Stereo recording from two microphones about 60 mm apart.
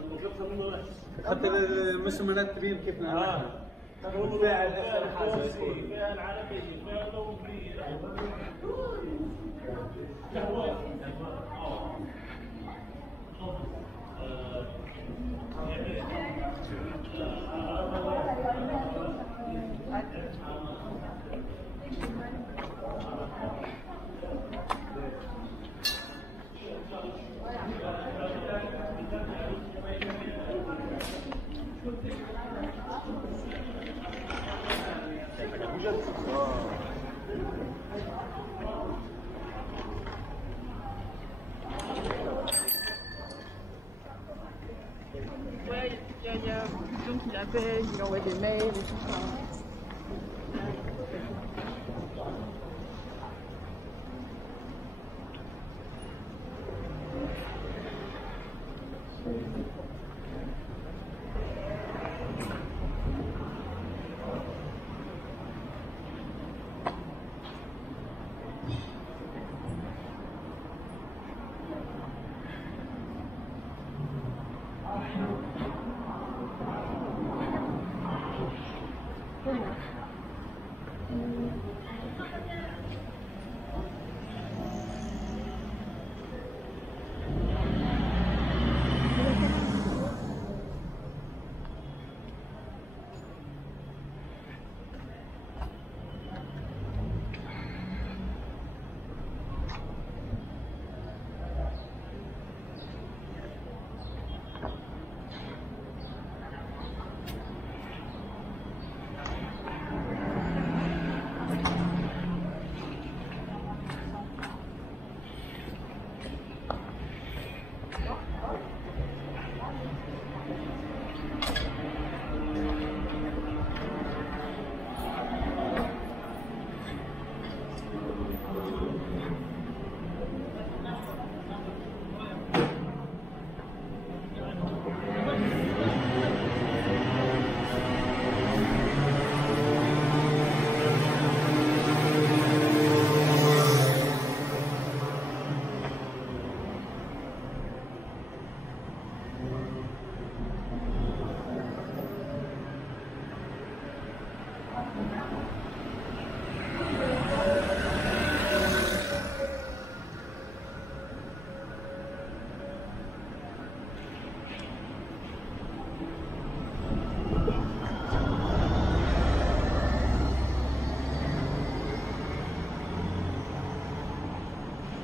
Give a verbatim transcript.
خاطر مش منترين كيف نعرف فيها الفارسي فيها العربي فيها الاوروبي Il y a des gens qui l'appellent, qui lui envoient des mails et tout ça.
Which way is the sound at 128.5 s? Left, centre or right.
Centre.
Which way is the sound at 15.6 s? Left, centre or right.
Right.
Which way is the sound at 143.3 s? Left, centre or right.
Right.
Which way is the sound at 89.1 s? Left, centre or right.
Right.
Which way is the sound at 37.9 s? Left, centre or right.
Right.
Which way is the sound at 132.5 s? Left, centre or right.
Right.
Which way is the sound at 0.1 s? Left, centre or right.
Right.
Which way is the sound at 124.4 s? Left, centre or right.
Centre.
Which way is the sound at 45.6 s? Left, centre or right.
Right.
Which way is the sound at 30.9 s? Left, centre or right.
Right.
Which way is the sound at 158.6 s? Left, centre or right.
Right.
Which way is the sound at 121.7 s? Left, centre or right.
Centre.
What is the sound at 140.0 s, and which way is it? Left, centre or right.
Music, left.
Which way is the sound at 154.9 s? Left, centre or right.
Centre.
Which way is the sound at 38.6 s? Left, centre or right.
Right.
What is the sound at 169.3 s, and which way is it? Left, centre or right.
Vehicle, right.